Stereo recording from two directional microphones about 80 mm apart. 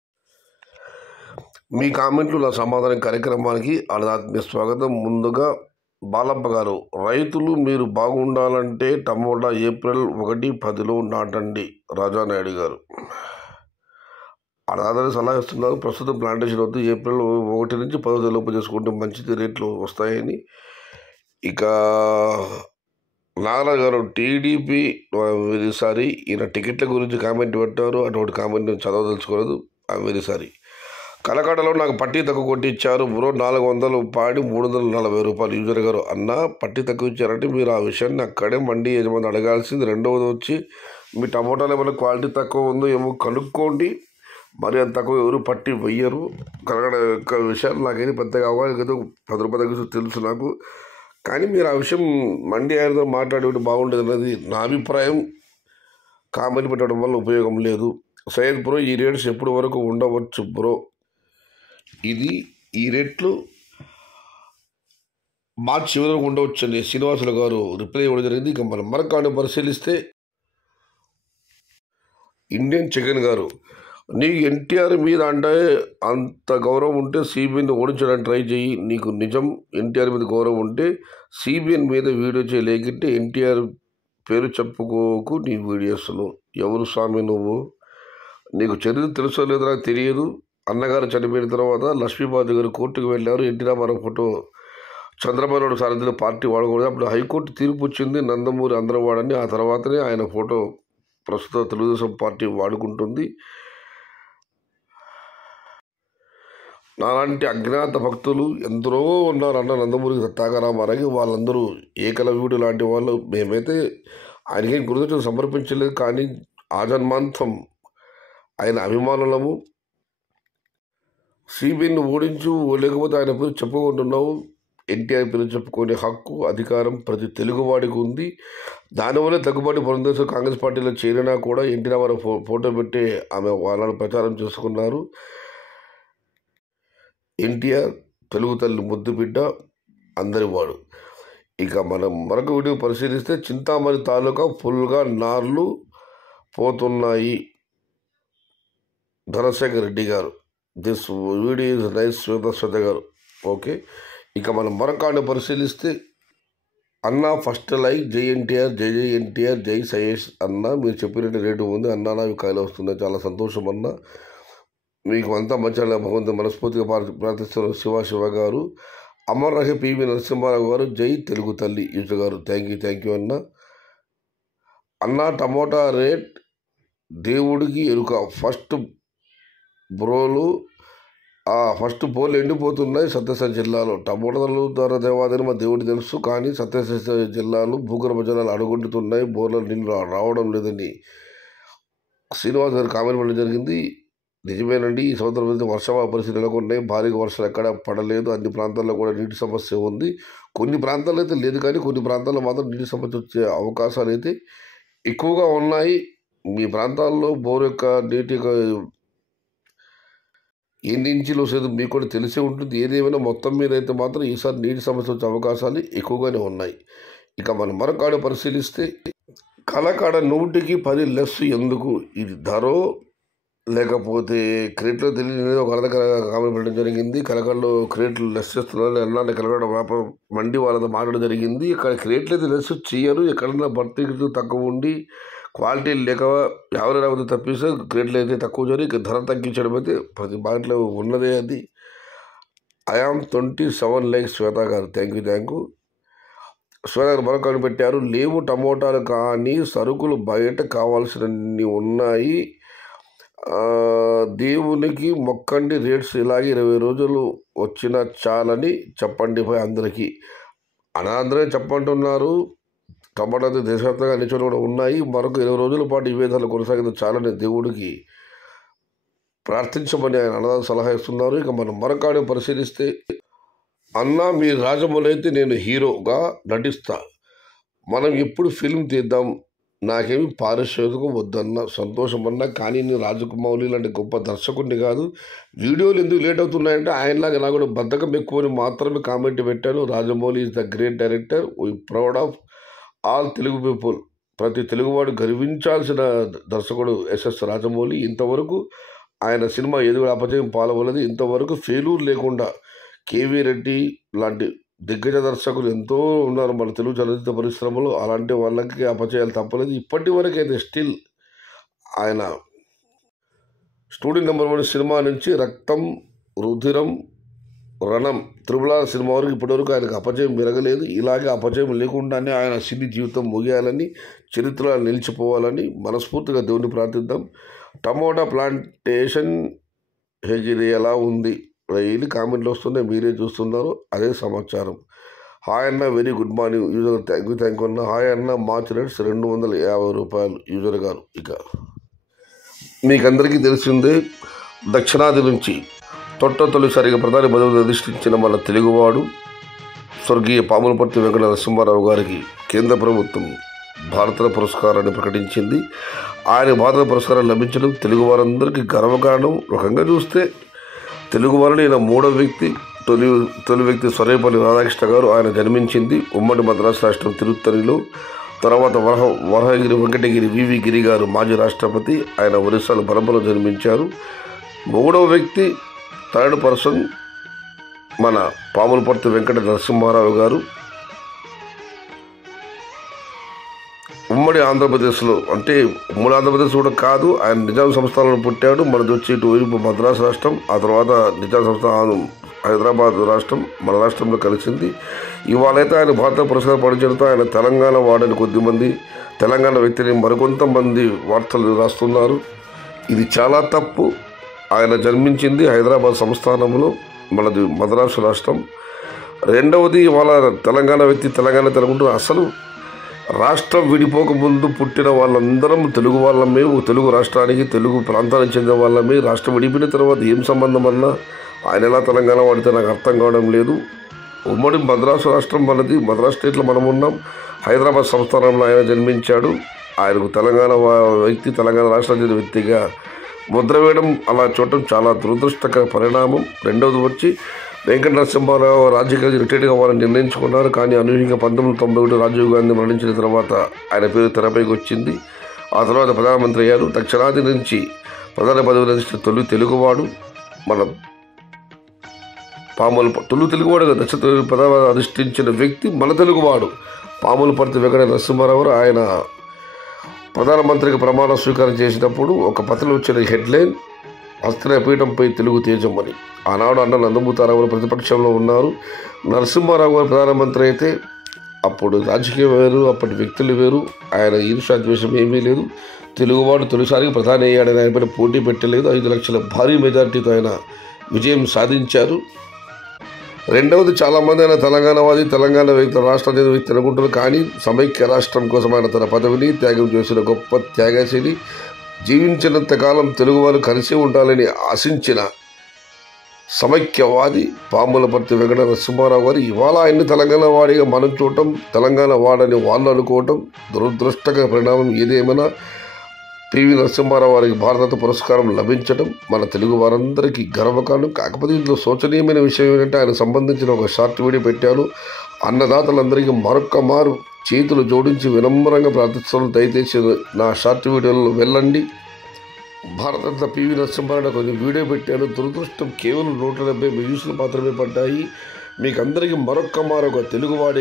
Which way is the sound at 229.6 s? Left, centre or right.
Left.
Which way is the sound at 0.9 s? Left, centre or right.
Centre.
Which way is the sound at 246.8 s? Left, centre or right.
Left.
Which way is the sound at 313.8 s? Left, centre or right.
Left.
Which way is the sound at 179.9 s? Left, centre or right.
Left.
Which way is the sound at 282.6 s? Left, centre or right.
Left.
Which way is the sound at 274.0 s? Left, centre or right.
Centre.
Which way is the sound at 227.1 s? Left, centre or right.
Left.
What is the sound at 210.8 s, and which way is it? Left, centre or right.
Speech, left.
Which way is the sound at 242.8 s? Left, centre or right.
Left.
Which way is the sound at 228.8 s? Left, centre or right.
Centre.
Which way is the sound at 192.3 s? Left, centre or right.
Left.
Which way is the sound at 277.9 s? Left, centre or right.
Centre.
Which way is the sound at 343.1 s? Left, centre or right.
Left.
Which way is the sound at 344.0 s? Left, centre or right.
Centre.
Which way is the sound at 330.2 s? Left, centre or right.
Left.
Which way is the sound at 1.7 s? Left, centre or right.
Centre.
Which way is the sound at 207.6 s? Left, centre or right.
Left.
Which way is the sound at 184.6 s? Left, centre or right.
Left.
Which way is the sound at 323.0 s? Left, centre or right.
Left.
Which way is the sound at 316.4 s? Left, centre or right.
Left.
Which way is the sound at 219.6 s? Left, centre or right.
Left.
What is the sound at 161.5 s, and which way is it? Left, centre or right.
Speech, left.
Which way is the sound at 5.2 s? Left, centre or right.
Centre.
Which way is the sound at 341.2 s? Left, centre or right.
Left.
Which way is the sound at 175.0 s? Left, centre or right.
Left.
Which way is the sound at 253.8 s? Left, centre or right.
Left.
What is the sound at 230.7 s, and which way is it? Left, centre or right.
Speech, left.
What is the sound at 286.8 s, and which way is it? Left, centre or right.
Speech, left.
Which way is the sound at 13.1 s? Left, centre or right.
Centre.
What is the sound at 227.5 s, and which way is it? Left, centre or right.
Speech, left.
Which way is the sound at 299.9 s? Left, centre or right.
Left.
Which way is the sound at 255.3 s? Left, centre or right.
Left.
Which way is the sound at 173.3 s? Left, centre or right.
Left.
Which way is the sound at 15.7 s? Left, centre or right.
Centre.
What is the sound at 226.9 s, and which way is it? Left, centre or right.
A man's voice, centre.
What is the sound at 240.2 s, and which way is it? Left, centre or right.
Speech, left.